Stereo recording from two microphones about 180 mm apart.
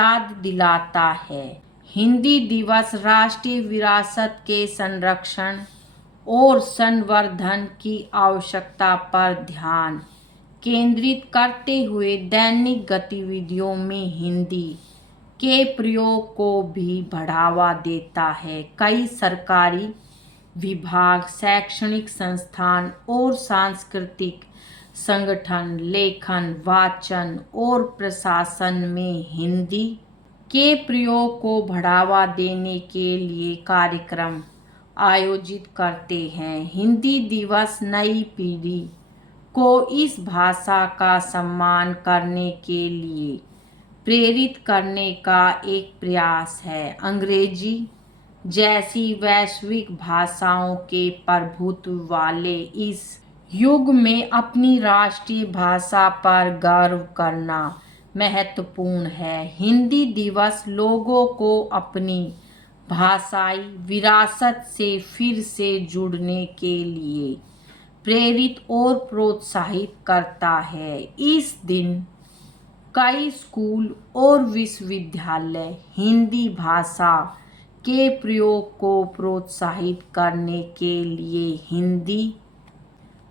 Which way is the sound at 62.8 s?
25° left (ahead or behind).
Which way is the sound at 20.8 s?
25° left (ahead or behind).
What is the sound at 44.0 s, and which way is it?
Speech, 20° left (ahead or behind).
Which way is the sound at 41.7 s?
20° left (ahead or behind).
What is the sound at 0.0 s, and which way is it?
A woman's voice, 25° left (ahead or behind).